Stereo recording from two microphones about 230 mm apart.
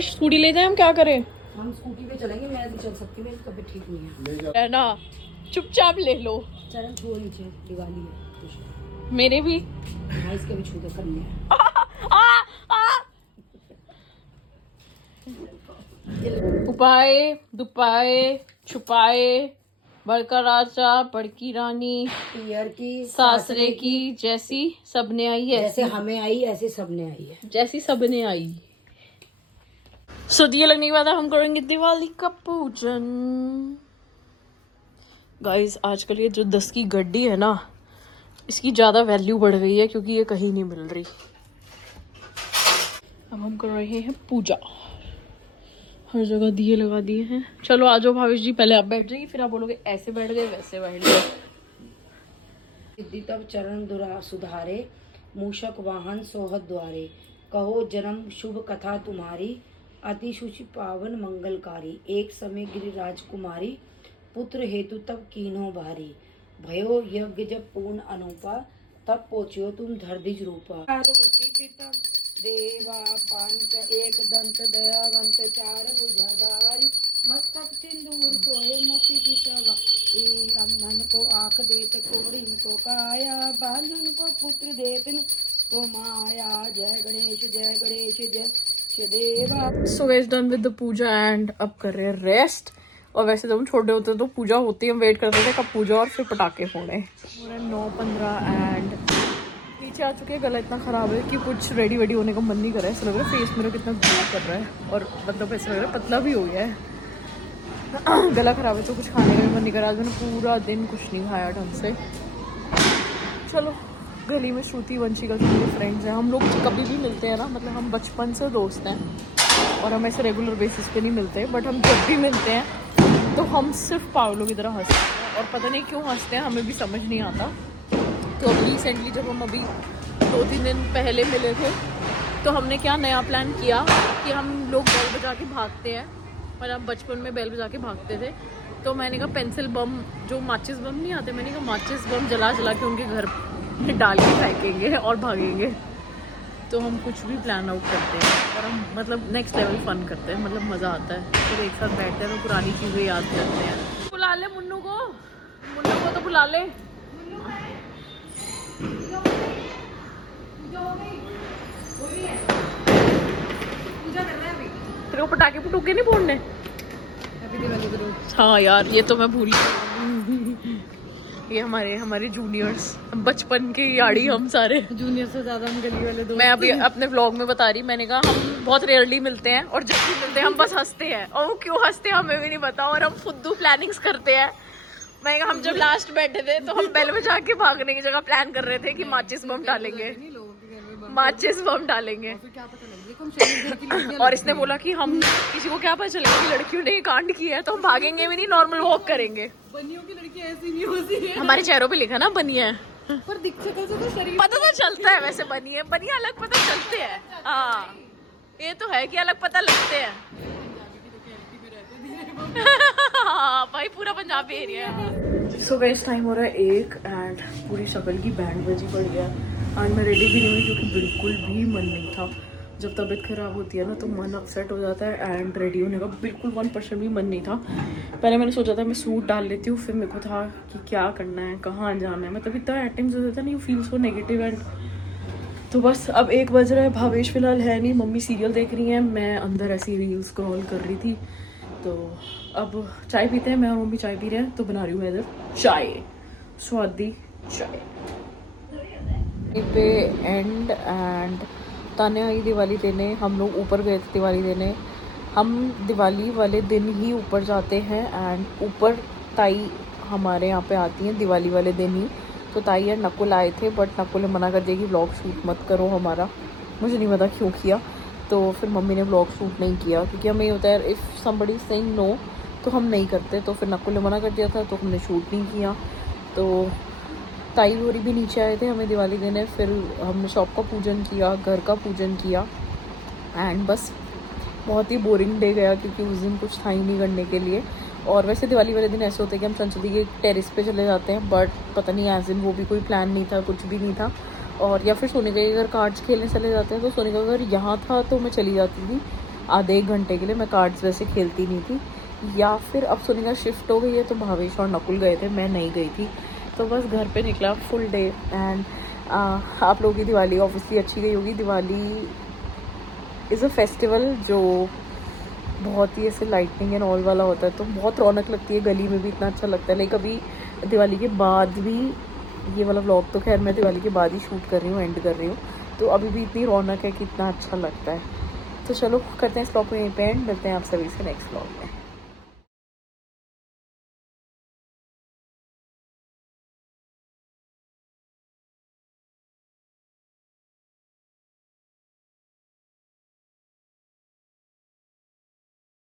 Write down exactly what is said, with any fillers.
Scooty ले जाए, हम क्या करें? हम स्कूटी पे चलेंगे, मैं नहीं चल सकती, मेरी तबीयत ठीक नहीं है ना, चुपचाप ले लो। चरण छोड़ नीचे, दिवाली है मेरे भी, इसके भी छूते कर लिया। उपाय दुपाए छुपाए, बड़का राजा बड़की रानी, पियर की सासरे की, जैसी सबने आई है, जैसे हमें आई ऐसे सबने आई है, जैसी सबने आई। सो दिए लगने के बाद हम करेंगे दिवाली का पूजन। गाइस आजकल ये जो दस की गड्डी है ना, इसकी ज़्यादा वैल्यू बढ़ गई है क्योंकि ये कहीं नहीं मिल रही। अब हम कर रहे हैं पूजा, हर जगह दिए लगा दिए हैं। चलो आ जाओ भावेश जी, पहले आप बैठ जाइए, फिर आप बोलोगे ऐसे बैठ गए वैसे बैठ गए। सिद्धि तब चरण दुरा सुधारे, मूषक वाहन सोहत द्वारे, कहो जन्म शुभ कथा तुम्हारी, अति शुचि पावन मंगलकारी। एक समय गिरिराज कुमारी, पुत्र हेतु तब कीन्हो भारी, भयो यज्ञ जब पूर्ण अनुपा, तब पहुँचो तुम धरदिज रूपा। देवा पांच एक दंत दयावंत, चार भुजाधारी, मस्तक सिंदूर सोहे मोती की सवा, अंधन को आँख देत कोढ़िन को काया, बांधन को पुत्र देत को माया। जय गणेश जय गणेश जय देवा। So guys done with the Puja and अब कर रहे हैं रेस्ट। और वैसे जब हम छोटे होते तो पूजा होती है, हम वेट करते थे कब पूजा और फिर पटाखे फोड़े। नौ पंद्रह एंड नीचे आ चुके हैं। गला इतना ख़राब है कि कुछ रेडी वेडी होने का मन नहीं कर रहा है। ऐसा लग रहा है फेस मेरा कितना ग्लो कर रहा है और मतलब ऐसा लग रहा है पतला भी हो गया है। गला ख़राब है तो कुछ खाने का भी मन नहीं कर रहा। आज मैंने पूरा दिन कुछ नहीं खाया ढंग से। चलो गली में श्रुति वंशी का जो मेरे फ्रेंड्स हैं, हम लोग कभी भी मिलते हैं ना, मतलब हम बचपन से दोस्त हैं और हम ऐसे रेगुलर बेसिस पे नहीं मिलते, बट हम जब भी मिलते हैं तो हम सिर्फ पागलों की तरह हंसते हैं और पता नहीं क्यों हंसते हैं, हमें भी समझ नहीं आता। तो अभी रिसेंटली जब हम अभी दो तीन दिन पहले मिले थे तो हमने क्या नया प्लान किया कि हम लोग बैल बजा के भागते हैं, मतलब बचपन में बैल बजा के भागते थे। तो मैंने कहा पेंसिल बम, जो माचिस बम नहीं आते, मैंने कहा माचिस बम जला जला के उनके घर में डाल के फेंकेंगे और भागेंगे। तो हम कुछ भी प्लान आउट करते हैं और हम मतलब नेक्स्ट लेवल फन करते हैं, मतलब मज़ा आता है। फिर तो एक साथ बैठते हैं तो पुरानी चीज़ें याद करते हैं। बुला ले मुन्नू को, मुन्नू को तो बुला ले। तेरे को पटाखे पटूके नहीं फोड़ने? हाँ यार ये तो मैं भूल गई। ये हमारे हमारे जूनियर्स, बचपन के यारी हम सारे। जूनियर से ज़्यादा हम गली वाले दोस्त। मैं अभी अपने व्लॉग में बता रही, मैंने कहा हम बहुत रेयरली मिलते हैं और जब भी मिलते हैं हम बस हंसते हैं और वो क्यों हंसते हैं हमें भी नहीं पता और हम फुद्दू प्लानिंग्स करते हैं मैं हम जब लास्ट बैठे थे तो हम बेल बजा के भागने की जगह प्लान कर रहे थे कि माचिस बम डालेंगे, माचिस बम डालेंगे। और इसने बोला कि हम किसी को क्या पता चलेगा कि लड़कियों ने कांड किया है, तो हम भागेंगे भी नहीं, नॉर्मल वॉक करेंगे। बनियों की लड़की ऐसी नहीं होती है। हमारे चेहरों पे लिखा ना बनिया है, पर दिखते तो शरीर पता तो चलता है। वैसे बनिए बनिया अलग पता चलते हैं। हाँ ये तो है कि अलग पता लगते हैं। हाँ भाई पूरा पंजाबी एरिया है। सो गाइस टाइम हो रहा है एक एंड पूरी शक्ल की बैंड बजी पड़ गया। आज मैं रेडी भी नहीं हुई क्योंकि बिल्कुल भी मन नहीं था। जब तबीयत ख़राब होती है ना तो मन अपसेट हो जाता है एंड रेडी होने का बिल्कुल वन परसेंट भी मन नहीं था। पहले मैंने सोचा था मैं सूट डाल लेती हूँ, फिर मेरे को था कि क्या करना है, कहाँ जाना है। मतलब इतना एट टाइम्स हो जाता नहीं, फील सो नेगेटिव एंड तो बस अब एक बज रहा है। भावेश फिलहाल है नहीं, मम्मी सीरियल देख रही हैं, मैं अंदर ऐसी रील स्क्रॉल कर रही थी। तो अब चाय पीते हैं, मैं और मम्मी चाय पी रहे हैं तो बना रही हूँ मैं इधर चाय, स्वादी चाय पे एंड एंड ताने आई दिवाली देने। हम लोग ऊपर गए थे दिवाली देने। हम दिवाली वाले दिन ही ऊपर जाते हैं एंड ऊपर ताई हमारे यहाँ पे आती हैं दिवाली वाले दिन ही। तो ताई और नकुल आए थे बट नकुल ने मना कर दिया कि व्लॉग शूट मत करो हमारा, मुझे नहीं पता क्यों किया। तो फिर मम्मी ने व्लॉग शूट नहीं किया क्योंकि हमें ये होता है इफ़ समबडी सेइंग नो तो हम नहीं करते। तो फिर नकुल ने मना कर दिया था तो हमने शूट नहीं किया। तो ताई गोरी भी नीचे आए थे हमें दिवाली देने। फिर हमने शॉप का पूजन किया, घर का पूजन किया एंड बस बहुत ही बोरिंग डे गया क्योंकि उस दिन कुछ था ही नहीं करने के लिए। और वैसे दिवाली वाले दिन ऐसे होते हैं कि हम चंचली के टेरेस पे चले जाते हैं बट पता नहीं आज दिन वो भी कोई प्लान नहीं था, कुछ भी नहीं था। और या फिर सोनिका के घर कार्ड्स खेलने चले जाते हैं। तो सोनिका का घर यहाँ था तो मैं चली जाती थी आधे एक घंटे के लिए, मैं कार्ड्स वैसे खेलती नहीं थी। या फिर अब सोनिका शिफ्ट हो गई है तो भावेश और नकुल गए थे, मैं नहीं गई थी। तो बस घर पे निकला फुल डे एंड आप लोगों की दिवाली ऑब्वियसली अच्छी गई होगी। दिवाली इज़ अ फेस्टिवल जो बहुत ही ऐसे लाइटनिंग एंड ऑल वाला होता है तो बहुत रौनक लगती है, गली में भी इतना अच्छा लगता है। लाइक अभी दिवाली के बाद भी ये वाला व्लॉग तो खैर मैं दिवाली के बाद ही शूट कर रही हूँ, एंड कर रही हूँ, तो अभी भी इतनी रौनक है कि इतना अच्छा लगता है। तो चलो करते हैं इस व्लॉग को यहीं पे एंड, मिलते हैं आप सभी से नेक्स्ट व्लॉग में।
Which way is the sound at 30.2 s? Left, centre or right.
Left.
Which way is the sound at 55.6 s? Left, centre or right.
Left.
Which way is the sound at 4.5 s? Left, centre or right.
Centre.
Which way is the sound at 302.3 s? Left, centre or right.
Centre.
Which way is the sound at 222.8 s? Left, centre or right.
Centre.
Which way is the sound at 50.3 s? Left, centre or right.
Centre.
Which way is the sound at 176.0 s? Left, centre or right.
Centre.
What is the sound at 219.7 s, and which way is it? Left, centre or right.
Speech, centre.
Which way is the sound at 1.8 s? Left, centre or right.
Centre.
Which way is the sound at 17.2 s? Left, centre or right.
Centre.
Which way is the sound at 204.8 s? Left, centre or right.
Centre.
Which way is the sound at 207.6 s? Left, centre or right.
Centre.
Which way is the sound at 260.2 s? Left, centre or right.
Centre.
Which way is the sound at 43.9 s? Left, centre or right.
Left.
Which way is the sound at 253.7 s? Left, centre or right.
Centre.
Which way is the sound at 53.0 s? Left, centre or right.
Centre.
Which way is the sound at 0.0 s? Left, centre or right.
Left.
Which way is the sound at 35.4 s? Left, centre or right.
Left.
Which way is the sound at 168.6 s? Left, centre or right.
Left.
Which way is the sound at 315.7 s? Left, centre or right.
Centre.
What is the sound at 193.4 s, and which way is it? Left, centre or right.
A woman's voice, centre.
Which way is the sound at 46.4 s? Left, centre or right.
Left.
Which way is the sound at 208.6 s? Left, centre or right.
Centre.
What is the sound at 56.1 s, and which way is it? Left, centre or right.
A woman's voice, centre.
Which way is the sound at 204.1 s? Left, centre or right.
Left.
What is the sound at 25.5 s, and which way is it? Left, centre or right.
A woman's voice, left.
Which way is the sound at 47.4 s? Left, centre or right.
Centre.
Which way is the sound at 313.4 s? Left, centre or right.
Centre.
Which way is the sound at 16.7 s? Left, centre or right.
Left.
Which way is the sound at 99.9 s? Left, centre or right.
Centre.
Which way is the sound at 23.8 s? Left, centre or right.
Centre.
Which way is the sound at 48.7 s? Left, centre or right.
Left.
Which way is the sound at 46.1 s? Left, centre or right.
Centre.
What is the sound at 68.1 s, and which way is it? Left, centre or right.
A woman's voice, left.